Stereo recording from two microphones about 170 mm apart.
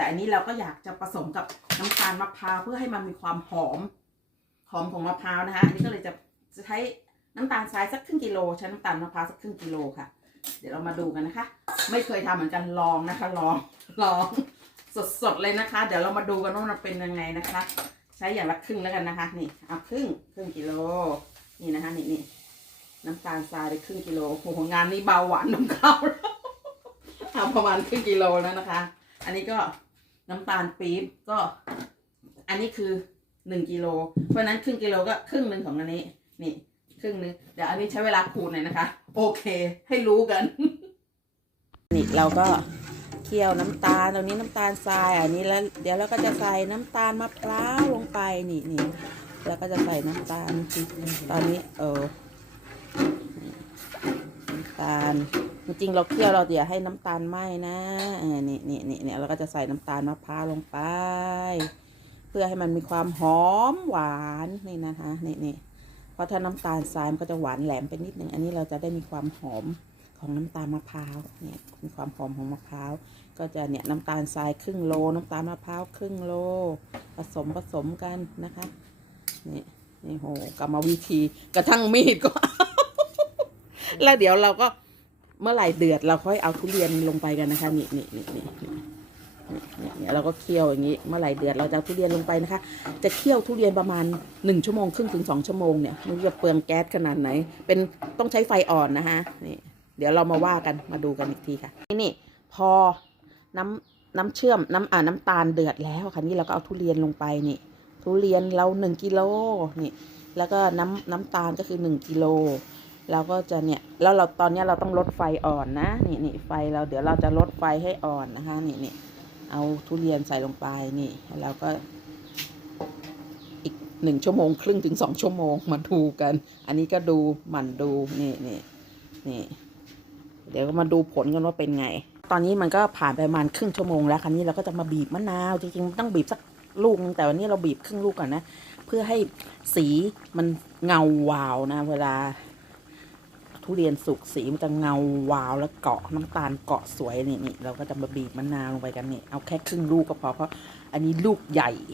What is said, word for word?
แต่อันนี้เราก็อยากจะผสมกับน้ำตาลมะพร้าวเพื่อให้มันมีความหอมหอมของมะพร้าวนะคะอันนี้ก็เลยจะจะใช้น้ำตาลทรายสักครึ่งกิโลใช้น้ำตาลมะพร้าวสักครึ่งกิโลค่ะเดี๋ยวเรามาดูกันนะคะไม่เคยทำเหมือนกันลองนะคะลองลองสดๆเลยนะคะเดี๋ยวเรามาดูกันว่ามันเป็นยังไงนะคะใช้อย่างละครึ่งแล้วกันนะคะนี่เอาครึ่งครึ่งกิโลนี่นะคะนี่นี่น้ำตาลทรายไปครึ่งกิโลโอ้โหงานนี้เบาหวานน้ำข้าวเอาประมาณครึ่งกิโลแล้วนะคะอันนี้ก็น้ำตาลปี๊บก็อันนี้คือหนึ่งกิโลเพราะนั้นครึ่งกิโลก็ครึ่งหนึ่งของอันนี้นี่ครึ่งนึงเดี๋ยวอันนี้ใช้เวลาคูณหน่อยนะคะโอเคให้รู้กันนี่เราก็เคี่ยวน้ำตาลตรงนี้น้ำตาลทรายอันนี้แล้วเดี๋ยวเราก็จะใส่น้ำตาลมะพร้าวลงไปนี่นี่แล้วก็จะใส่น้ำตาลตอนนี้เออน้ำตาลจริงๆเราเคี่ยวเราเดี๋ยวให้น้ำตาลไหม้นะอ่านี่นี่นี่เนี่ยเราก็จะใส่น้ำตาลมะพร้าวลงไปเพื่อให้มันมีความหอมหวานนี่นะคะนี่นี่เพราะถ้าน้ำตาลทรายมันก็จะหวานแหลมไปนิดนึงอันนี้เราจะได้มีความหอมของน้ำตาลมะพร้าวเนี่ยมีความหอมของมะพร้าวก็จะเนี่ยน้ำตาลทรายครึ่งโลน้ำตาลมะพร้าวครึ่งโลผสมผสมกันนะคะนี่นี่โหกรรมวิธีกระทั่งมีดก็ แล้วเดี๋ยวเราก็เมื่อไหร่เดือดเราค่อยเอาทุเรียนลงไปกันนะคะนี่นี่นี่นี่เนี่ยเราก็เคี่ยวอย่างนี้เมื่อไหร่เดือดเราจะทุเรียนลงไปนะคะจะเคี่ยวทุเรียนประมาณหนึ่งชั่วโมงครึ่งถึงสองชั่วโมงเนี่ยมันจะเปลืองแก๊สขนาดไหนเป็นต้องใช้ไฟอ่อนนะคะนี่เดี๋ยวเรามาว่ากันมาดูกันอีกทีค่ะนี่พอน้ำน้ำเชื่อมน้ำอ่าน้ำตาลเดือดแล้วค่ะนี่เราก็เอาทุเรียนลงไปนี่ทุเรียนเราหนึ่งกิโลนี่แล้วก็น้ำน้ำตาลก็คือหนึ่งกิโลเราก็จะเนี่ยแล้วเราตอนนี้เราต้องลดไฟอ่อนนะนี่นี่ไฟเราเดี๋ยวเราจะลดไฟให้อ่อนนะคะนี่นี่เอาทุเรียนใส่ลงไปนี่แล้วก็อีกหนึ่งชั่วโมงครึ่งถึงสองชั่วโมงมาดูกันอันนี้ก็ดูหมั่นดูนี่นี่นี่เดี๋ยวก็มาดูผลกันว่าเป็นไงตอนนี้มันก็ผ่านไปประมาณครึ่งชั่วโมงแล้วคราวนี้เราก็จะมาบีบมะนาวจริงๆต้องบีบสักลูกนึงแต่วันนี้เราบีบครึ่งลูกก่อนนะเพื่อให้สีมันเงาวาวนะเวลาทุเรียนสุกสีมันจะเงาวาวแล้วเกาะน้ำตาลเกาะสวยนี่นี่เราก็จะมาบีบมะนาวลงไปกันนี่เอาแค่ครึ่งลูกก็พอเพราะอันนี้ลูกใหญ่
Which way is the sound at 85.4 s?
35° right (ahead or behind).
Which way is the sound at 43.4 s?
35° right (ahead or behind).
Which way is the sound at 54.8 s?
40° right (ahead or behind).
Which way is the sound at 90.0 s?
40° right (ahead or behind).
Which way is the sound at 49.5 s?
35° right (ahead or behind).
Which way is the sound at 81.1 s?
35° right (ahead or behind).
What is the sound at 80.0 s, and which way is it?
A woman's voice, 30° right (ahead or behind).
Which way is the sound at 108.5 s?
25° right (ahead or behind).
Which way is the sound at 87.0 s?
40° right (ahead or behind).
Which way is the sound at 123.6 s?
30° right (ahead or behind).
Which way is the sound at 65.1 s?
35° right (ahead or behind).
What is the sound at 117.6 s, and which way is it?
Speech, 25° right (ahead or behind).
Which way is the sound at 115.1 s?
Centre (ahead or behind).